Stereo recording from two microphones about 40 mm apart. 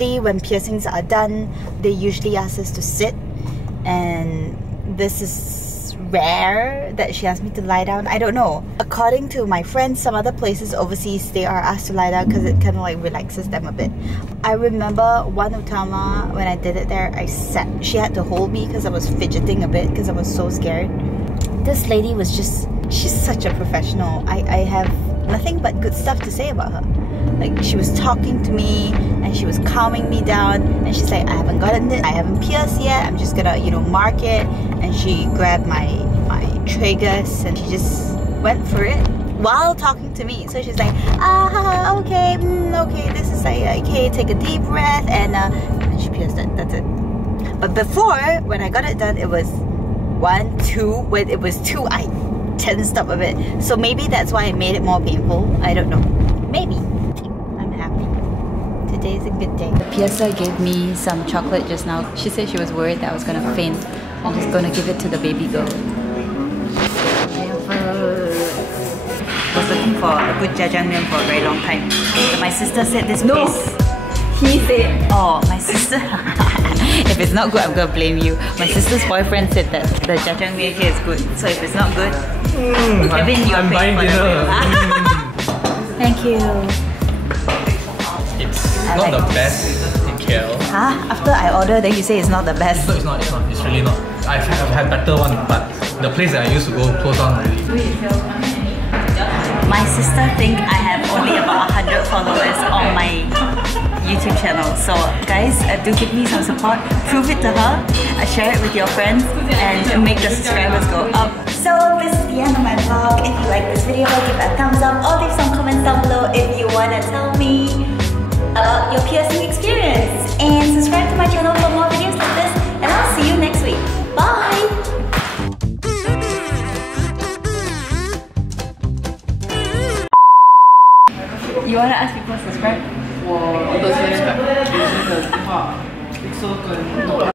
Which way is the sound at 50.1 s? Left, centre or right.
Centre.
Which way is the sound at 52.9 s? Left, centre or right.
Right.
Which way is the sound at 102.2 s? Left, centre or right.
Centre.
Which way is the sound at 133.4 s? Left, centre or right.
Centre.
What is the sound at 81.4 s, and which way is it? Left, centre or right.
Speech, centre.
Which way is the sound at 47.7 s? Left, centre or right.
Centre.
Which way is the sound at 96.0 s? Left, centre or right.
Centre.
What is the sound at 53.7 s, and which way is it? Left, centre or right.
Speech, centre.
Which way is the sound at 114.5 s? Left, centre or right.
Centre.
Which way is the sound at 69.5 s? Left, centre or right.
Centre.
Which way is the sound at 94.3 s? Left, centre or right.
Centre.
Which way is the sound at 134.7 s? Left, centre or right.
Left.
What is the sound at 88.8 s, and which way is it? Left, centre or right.
Speech, centre.